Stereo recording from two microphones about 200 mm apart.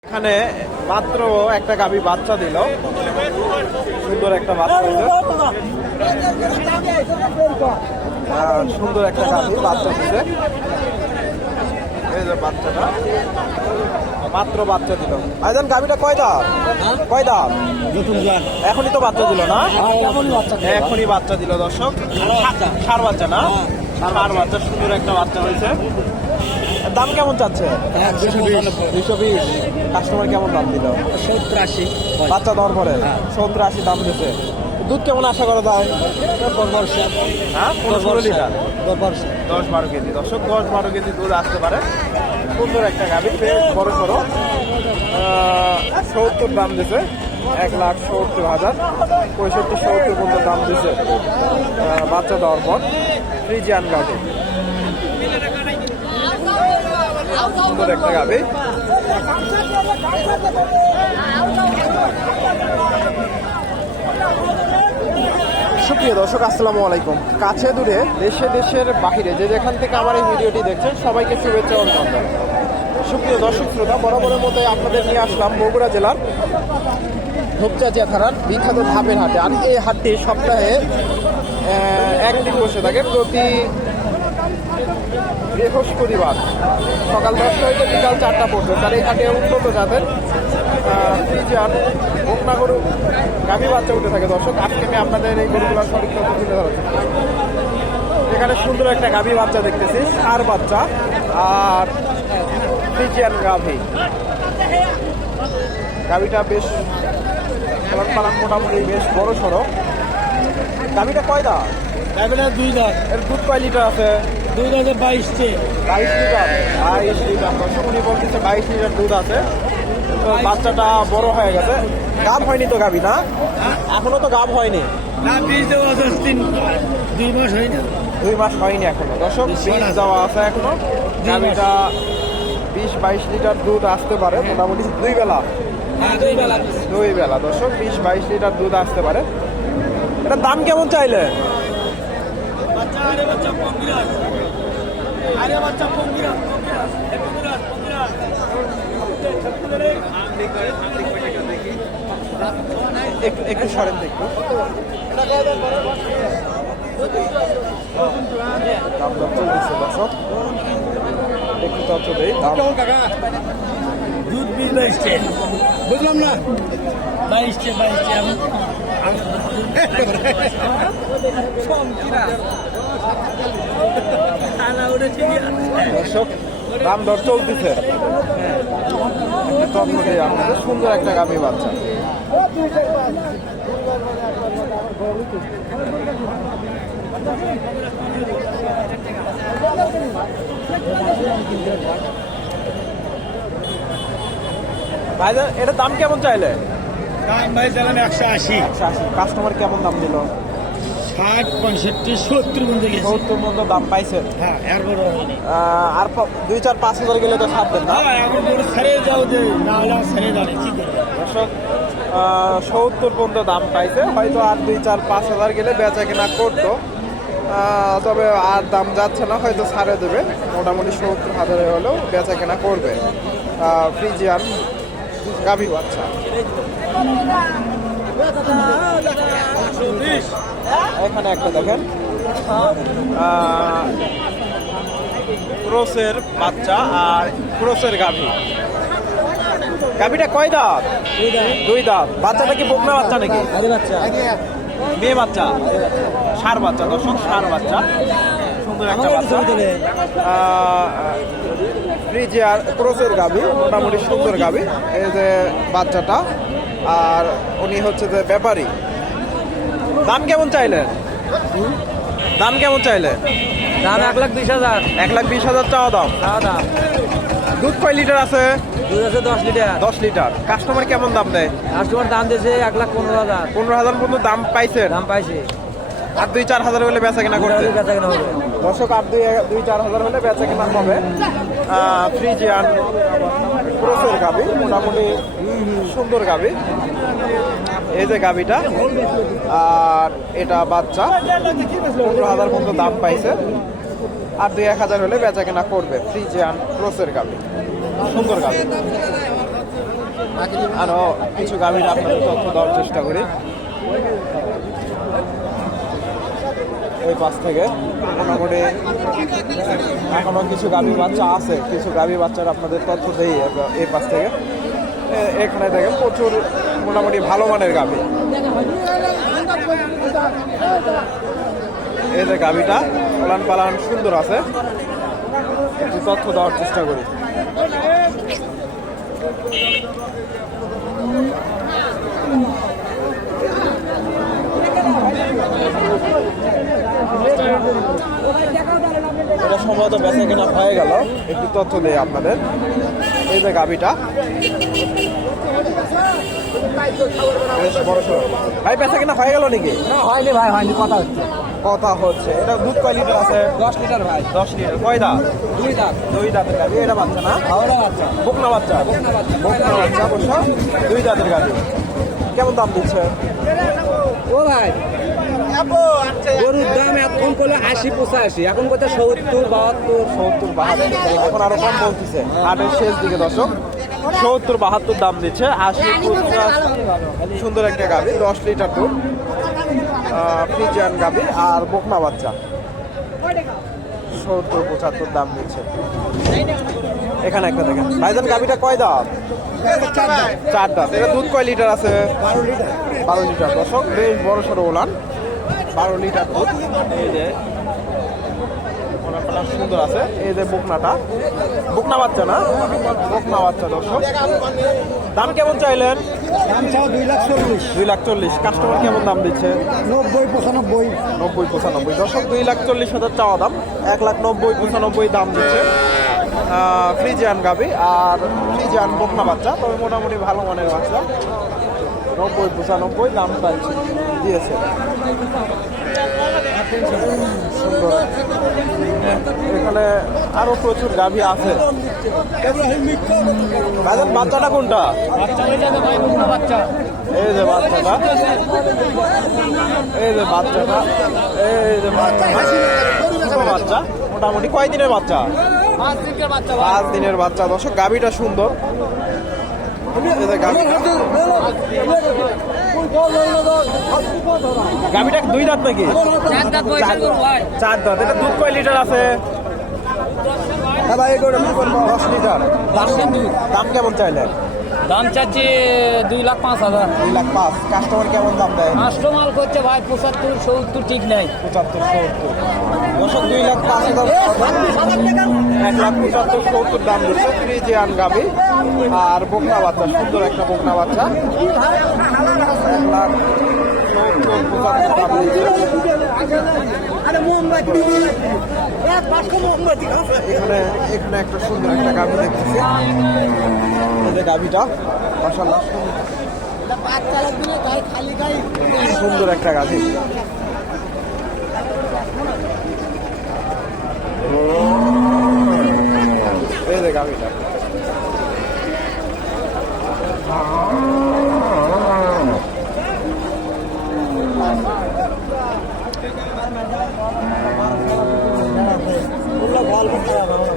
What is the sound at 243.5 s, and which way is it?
Speech, 25° left (ahead or behind).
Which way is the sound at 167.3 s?
30° right (ahead or behind).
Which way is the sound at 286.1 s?
10° right (ahead or behind).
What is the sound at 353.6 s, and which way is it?
Speech, 30° right (ahead or behind).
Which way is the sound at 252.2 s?
5° right (ahead or behind).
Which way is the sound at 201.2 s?
40° right (ahead or behind).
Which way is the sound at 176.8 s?
10° right (ahead or behind).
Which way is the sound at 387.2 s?
10° right (ahead or behind).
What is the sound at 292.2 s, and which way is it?
Speech, 5° right (ahead or behind).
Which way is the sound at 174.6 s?
65° right (ahead or behind).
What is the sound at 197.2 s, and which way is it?
A man's voice, 60° right (ahead or behind).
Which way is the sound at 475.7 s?
10° right (ahead or behind).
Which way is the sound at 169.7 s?
60° right (ahead or behind).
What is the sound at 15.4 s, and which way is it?
Speech, 15° right (ahead or behind).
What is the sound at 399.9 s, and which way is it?
Speech, 10° right (ahead or behind).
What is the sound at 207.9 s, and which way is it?
A man's voice, 50° right (ahead or behind).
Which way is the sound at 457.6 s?
10° right (ahead or behind).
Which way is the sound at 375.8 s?
55° right (ahead or behind).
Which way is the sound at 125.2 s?
55° right (ahead or behind).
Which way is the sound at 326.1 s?
10° right (ahead or behind).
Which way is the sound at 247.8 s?
25° left (ahead or behind).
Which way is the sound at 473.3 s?
20° right (ahead or behind).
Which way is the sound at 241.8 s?
10° right (ahead or behind).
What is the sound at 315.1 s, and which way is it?
Speech, 5° right (ahead or behind).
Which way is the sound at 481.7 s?
60° right (ahead or behind).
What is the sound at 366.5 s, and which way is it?
Speech, 45° right (ahead or behind).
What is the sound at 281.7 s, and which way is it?
Speech, 5° right (ahead or behind).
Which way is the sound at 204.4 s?
50° right (ahead or behind).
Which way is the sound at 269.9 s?
5° right (ahead or behind).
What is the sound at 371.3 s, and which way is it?
Speech, 20° right (ahead or behind).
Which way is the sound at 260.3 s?
5° right (ahead or behind).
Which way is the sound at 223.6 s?
Centre (ahead or behind).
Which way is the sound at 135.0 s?
15° right (ahead or behind).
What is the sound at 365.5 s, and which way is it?
Speech, 10° left (ahead or behind).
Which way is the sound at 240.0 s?
5° right (ahead or behind).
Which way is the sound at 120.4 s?
5° right (ahead or behind).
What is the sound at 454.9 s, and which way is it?
Speech, 10° right (ahead or behind).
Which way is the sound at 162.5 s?
55° right (ahead or behind).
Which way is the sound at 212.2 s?
10° right (ahead or behind).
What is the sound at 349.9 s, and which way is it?
Speech, 35° right (ahead or behind).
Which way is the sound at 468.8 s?
35° left (ahead or behind).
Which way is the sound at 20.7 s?
5° right (ahead or behind).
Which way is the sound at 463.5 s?
20° right (ahead or behind).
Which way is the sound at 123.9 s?
25° right (ahead or behind).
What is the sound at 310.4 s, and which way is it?
Speech, 20° right (ahead or behind).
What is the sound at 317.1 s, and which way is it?
Speech, 5° right (ahead or behind).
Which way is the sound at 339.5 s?
30° right (ahead or behind).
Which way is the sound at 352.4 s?
15° right (ahead or behind).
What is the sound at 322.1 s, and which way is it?
Speech, 5° right (ahead or behind).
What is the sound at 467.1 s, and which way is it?
Speech, 20° right (ahead or behind).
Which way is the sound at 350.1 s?
10° right (ahead or behind).